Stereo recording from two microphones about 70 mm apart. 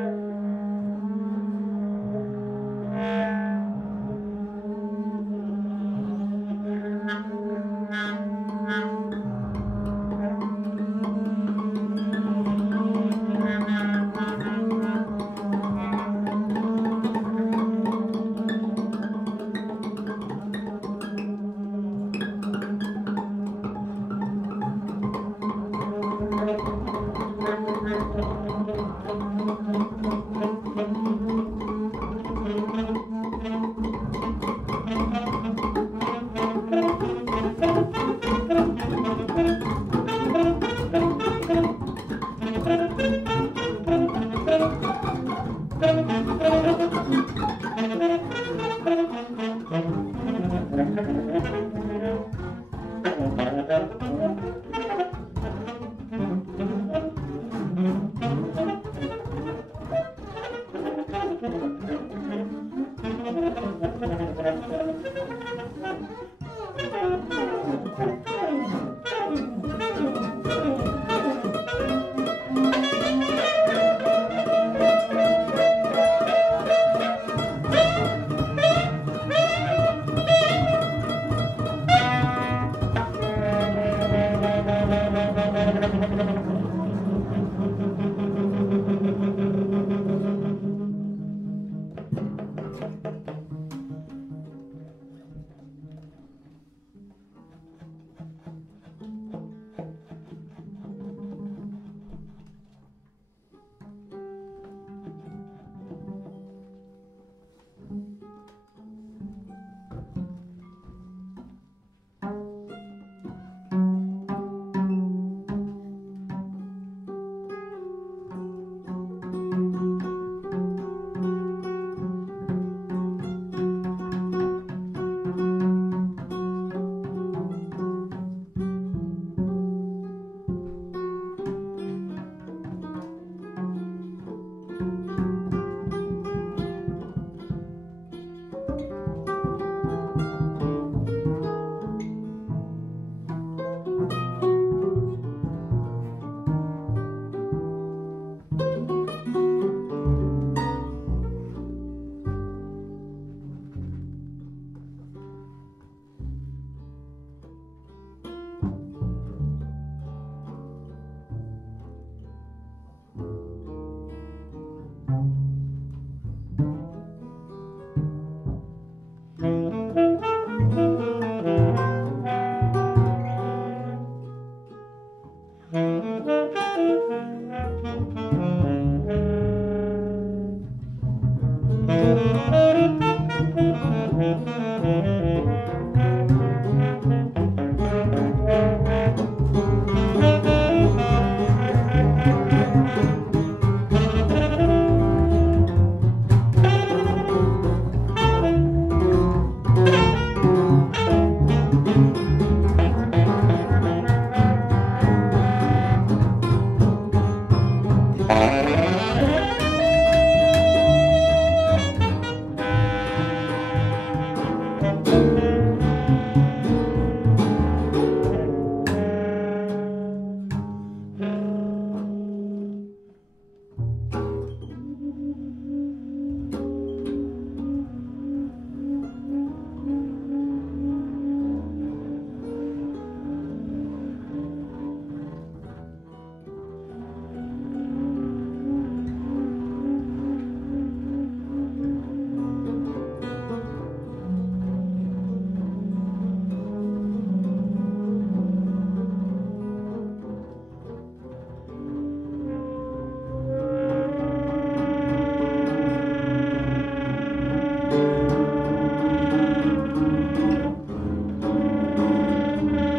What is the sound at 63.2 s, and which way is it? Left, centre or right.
Brass instrument, centre.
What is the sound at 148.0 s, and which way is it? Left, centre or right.
Guitar, left.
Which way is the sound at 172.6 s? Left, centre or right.
Left.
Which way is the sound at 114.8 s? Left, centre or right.
Right.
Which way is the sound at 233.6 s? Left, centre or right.
Centre.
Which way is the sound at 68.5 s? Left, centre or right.
Right.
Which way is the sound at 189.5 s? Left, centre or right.
Left.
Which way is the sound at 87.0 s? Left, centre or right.
Right.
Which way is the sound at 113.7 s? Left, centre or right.
Right.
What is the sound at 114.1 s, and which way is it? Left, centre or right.
Music, right.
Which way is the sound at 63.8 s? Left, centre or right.
Centre.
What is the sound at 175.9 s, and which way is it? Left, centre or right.
Saxophone, centre.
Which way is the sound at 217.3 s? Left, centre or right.
Left.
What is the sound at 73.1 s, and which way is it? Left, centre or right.
Music, centre.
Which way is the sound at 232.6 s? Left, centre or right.
Centre.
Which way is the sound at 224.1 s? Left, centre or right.
Left.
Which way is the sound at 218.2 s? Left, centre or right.
Centre.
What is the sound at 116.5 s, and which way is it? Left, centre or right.
Music, left.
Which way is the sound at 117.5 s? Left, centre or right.
Left.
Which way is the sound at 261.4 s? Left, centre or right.
Left.